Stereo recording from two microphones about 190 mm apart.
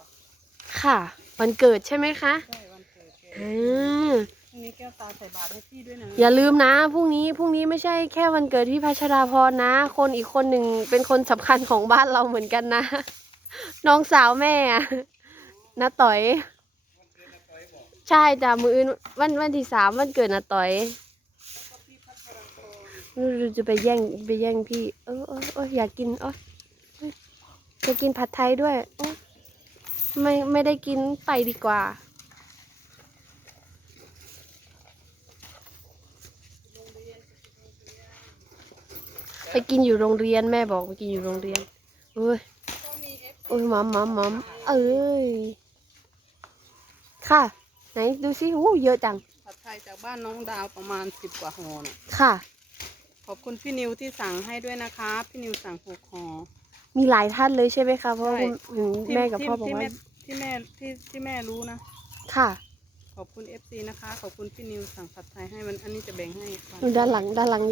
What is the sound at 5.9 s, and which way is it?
A woman's voice, 10° right (ahead or behind).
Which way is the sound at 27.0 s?
20° right (ahead or behind).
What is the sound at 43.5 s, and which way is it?
Speech, 15° right (ahead or behind).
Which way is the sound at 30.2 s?
10° right (ahead or behind).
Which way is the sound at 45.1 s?
20° right (ahead or behind).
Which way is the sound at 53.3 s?
Centre (ahead or behind).